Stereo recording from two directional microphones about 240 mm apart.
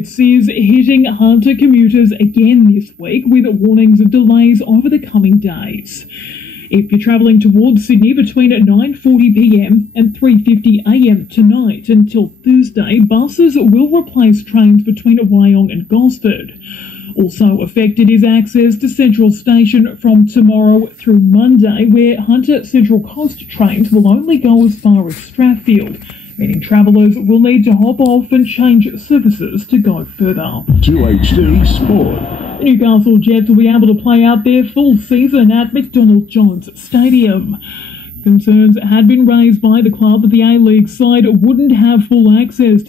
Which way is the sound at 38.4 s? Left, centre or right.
Left.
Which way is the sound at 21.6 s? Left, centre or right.
Left.